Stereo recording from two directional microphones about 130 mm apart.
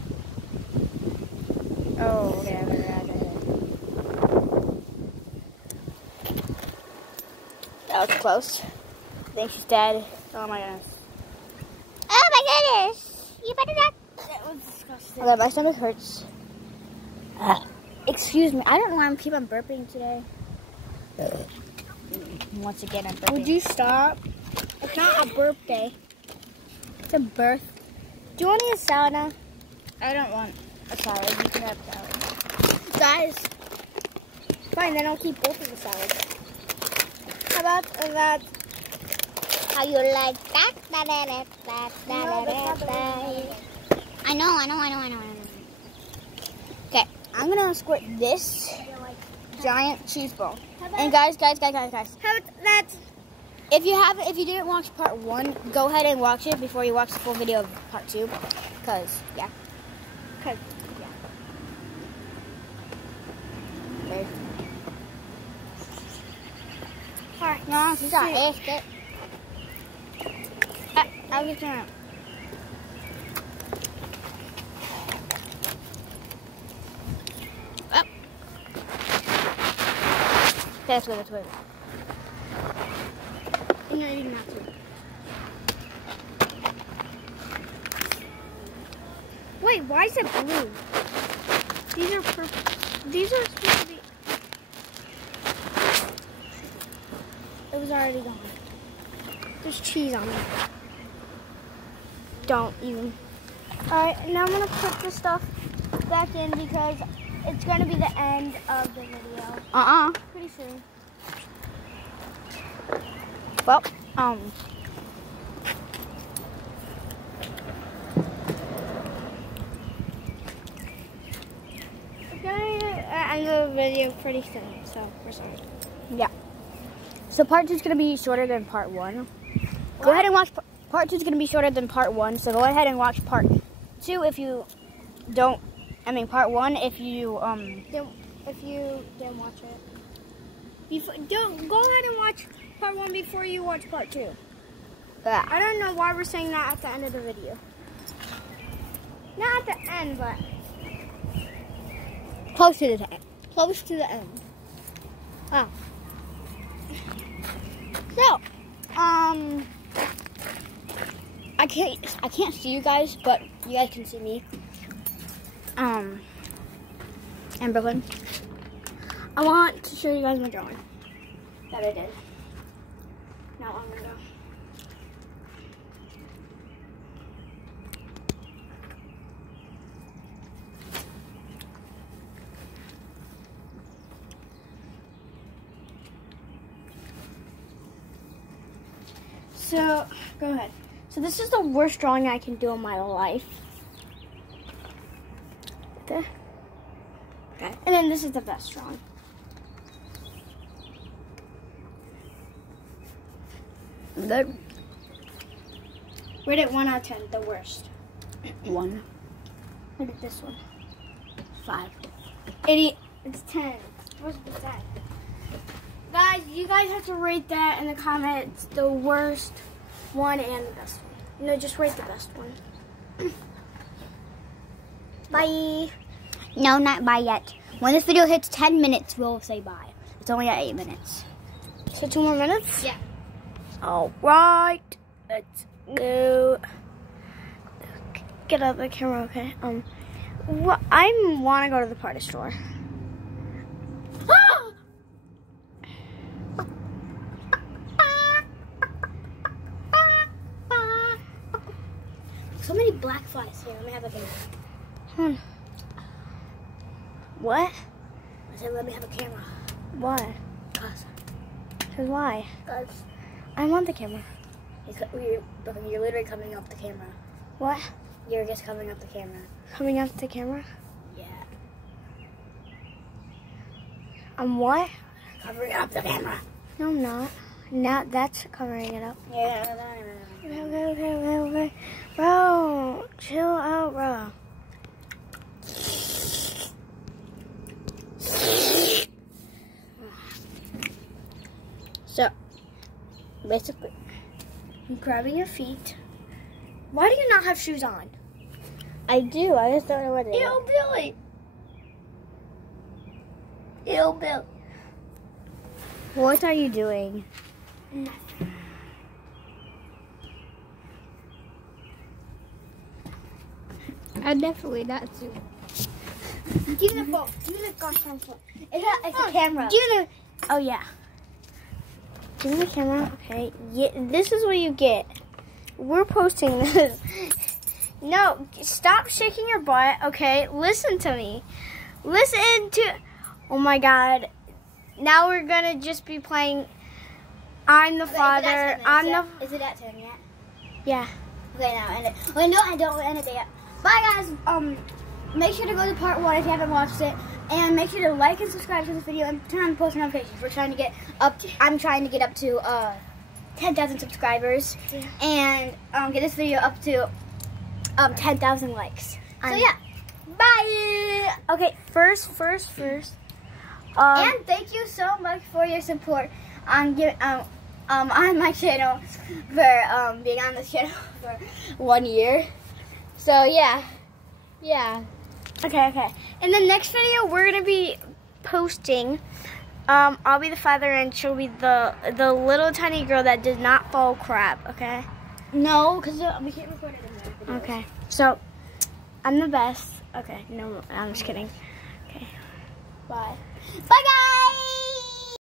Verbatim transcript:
Oh, okay, okay, okay. That was close. I think she's dead. Oh my goodness. Oh my goodness! You better not. That was disgusting. Okay, my stomach hurts. Uh, excuse me. I don't know why I'm keep on burping today. Once again, I'm burping. Would you stop? It's not a birthday. It's a birth. Do you want to eat a salad now? I don't want a salad. You can have salad. Guys. Fine, then I'll keep both of the salads. How about that? How you like that? Da, da, da, da, da, da, da. I know, I know, I know, I know, I know. Okay, I'm gonna squirt this giant cheese ball. And guys, guys, guys, guys, guys. How about that? If you haven't, if you didn't watch part one, go ahead and watch it before you watch the full video of part two. Cause yeah, cause yeah. Okay. Alright, no, stop. Este. Ah, I'll get you. Up. That's good. That's good. And you're eating that too. Wait, why is it blue? These are purple. These are supposed to be. It was already gone. There's cheese on it. Don't even. Alright, now I'm gonna put the stuff back in because it's gonna be the end of the video. Uh-uh. Pretty soon. Well, um. It's gonna end the video pretty soon, so we're sorry. Yeah. So part two is going to be shorter than part one. What? Go ahead and watch, part two is going to be shorter than part one. So go ahead and watch part two if you don't, I mean part one if you, um. If you didn't watch it. Before, don't, go ahead and watch part one before you watch part two. Yeah. I don't know why we're saying that at the end of the video. Not at the end, but. Close to the end. Close to the end. Oh. So, um, I can't, I can't see you guys, but you guys can see me. Um, in Brooklyn. I want to show you guys my drawing that I did not long ago. So, go ahead. So this is the worst drawing I can do in my life. Okay. Okay. And then this is the best drawing. Good. Rate it one out of ten, the worst. One. Look at this one. Five. Idiot. It's ten. It's supposed to be ten. Guys, you guys have to rate that in the comments, the worst one and the best one. No, just rate the best one. Bye. No, not bye yet. When this video hits ten minutes, we'll say bye. It's only at eight minutes. So two more minutes? Yeah. All right. Let's go. Get out of the camera, okay? Um, well, I want to go to the party store. So many black flies here. Let me have a camera. Hmm. What? I said, let me have a camera. Why? Cause. Cause why? Cause I want the camera. You're, you're literally coming up the camera. What? You're just coming up the camera. Coming up the camera? Yeah. I'm what? Covering up the camera. No, I'm not. Now that's covering it up. Yeah. Okay, okay, okay, okay, okay. Bro, chill out, bro. So, basically, I'm grabbing your feet. Why do you not have shoes on? I do. I just don't know where they are. Ew, Billy. Ew, Billy. What are you doing? Nothing. I'm definitely not zooming. Give me the phone. Give me the gosh darn phone. It's a, it's a camera. Give me the. Oh yeah. Give me the camera. Okay. Yeah, this is what you get. We're posting this. No, stop shaking your butt. Okay, listen to me. Listen to. Oh my God. Now we're gonna just be playing. I'm the okay, father. I'm yet? the. Is it at ten yet? Yeah. Okay, now end it. Wait, no, I don't end it yet. Bye, guys. Um, make sure to go to part one if you haven't watched it, and make sure to like and subscribe to this video and turn on post notifications. We're trying to get up. To, I'm trying to get up to uh, ten thousand subscribers, yeah. and um, get this video up to um ten thousand likes. So um, yeah, bye. Okay, first, first, first. Um, and thank you so much for your support on um, um, um on my channel for um being on this channel for one year. So yeah, yeah. Okay, okay. In the next video, we're gonna be posting. Um, I'll be the father, and she'll be the the little tiny girl that did not fall crap. Okay. No, because uh, we can't record it in there. Okay. So I'm the best. Okay. No, I'm just kidding. Okay. Bye. Bye, guys.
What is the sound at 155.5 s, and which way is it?
Speech, 75° left (ahead or behind).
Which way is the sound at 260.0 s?
15° right (ahead or behind).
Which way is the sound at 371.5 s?
50° left (ahead or behind).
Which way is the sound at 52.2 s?
15° left (ahead or behind).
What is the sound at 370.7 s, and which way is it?
A woman's voice, 30° left (ahead or behind).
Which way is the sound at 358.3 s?
10° left (ahead or behind).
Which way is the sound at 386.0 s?
35° left (ahead or behind).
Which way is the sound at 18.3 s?
45° left (ahead or behind).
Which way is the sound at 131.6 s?
Centre (ahead or behind).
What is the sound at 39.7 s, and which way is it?
Speech, 35° left (ahead or behind).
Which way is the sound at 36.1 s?
Centre (ahead or behind).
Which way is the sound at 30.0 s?
90° left.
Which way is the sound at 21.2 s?
70° left (ahead or behind).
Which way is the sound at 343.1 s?
20° left (ahead or behind).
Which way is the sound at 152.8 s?
45° left (ahead or behind).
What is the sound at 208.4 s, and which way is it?
Speech, 45° left (ahead or behind).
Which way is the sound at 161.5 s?
60° left (ahead or behind).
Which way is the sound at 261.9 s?
15° right (ahead or behind).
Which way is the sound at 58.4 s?
25° left (ahead or behind).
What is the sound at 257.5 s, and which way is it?
Speech, centre (ahead or behind).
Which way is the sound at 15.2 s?
25° left (ahead or behind).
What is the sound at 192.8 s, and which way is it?
A woman's voice, 35° left (ahead or behind).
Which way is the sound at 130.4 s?
20° right (ahead or behind).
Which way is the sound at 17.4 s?
15° right (ahead or behind).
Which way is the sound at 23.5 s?
85° right.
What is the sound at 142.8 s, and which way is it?
Speech, 45° left (ahead or behind).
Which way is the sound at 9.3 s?
15° left (ahead or behind).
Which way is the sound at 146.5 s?
20° left (ahead or behind).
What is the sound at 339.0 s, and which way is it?
A woman's voice, 20° left (ahead or behind).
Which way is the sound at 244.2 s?
45° left (ahead or behind).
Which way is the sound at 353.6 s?
5° left (ahead or behind).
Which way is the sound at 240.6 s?
10° left (ahead or behind).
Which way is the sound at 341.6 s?
25° left (ahead or behind).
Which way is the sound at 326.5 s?
30° left (ahead or behind).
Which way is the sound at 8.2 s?
30° left (ahead or behind).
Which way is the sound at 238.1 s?
Centre (ahead or behind).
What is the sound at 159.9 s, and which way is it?
Walk, 90° right.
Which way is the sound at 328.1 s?
5° left (ahead or behind).